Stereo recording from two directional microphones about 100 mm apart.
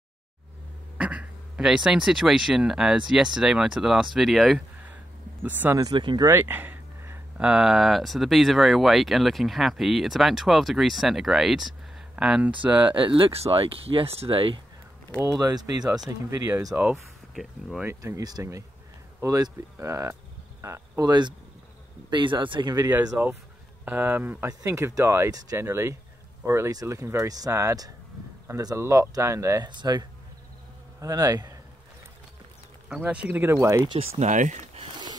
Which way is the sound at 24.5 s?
30° right (ahead or behind).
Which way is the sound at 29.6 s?
45° right (ahead or behind).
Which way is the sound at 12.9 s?
60° right (ahead or behind).